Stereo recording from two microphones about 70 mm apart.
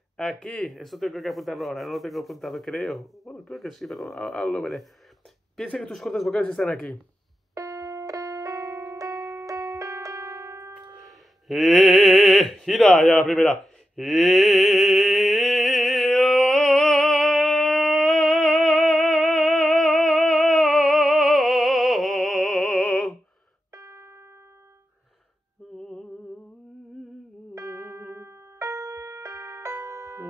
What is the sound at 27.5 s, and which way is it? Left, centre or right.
Music, right.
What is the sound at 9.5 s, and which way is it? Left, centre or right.
Music, right.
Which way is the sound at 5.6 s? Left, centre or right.
Centre.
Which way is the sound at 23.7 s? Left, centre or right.
Right.